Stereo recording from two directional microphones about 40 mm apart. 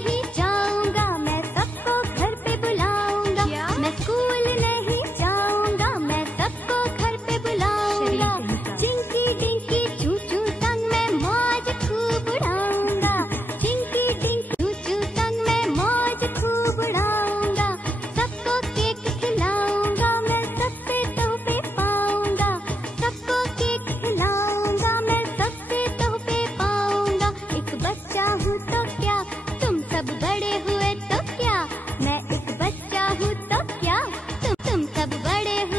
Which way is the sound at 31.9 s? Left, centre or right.
Left.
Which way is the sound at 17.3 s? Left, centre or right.
Left.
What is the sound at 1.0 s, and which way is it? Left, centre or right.
Music of bollywood, left.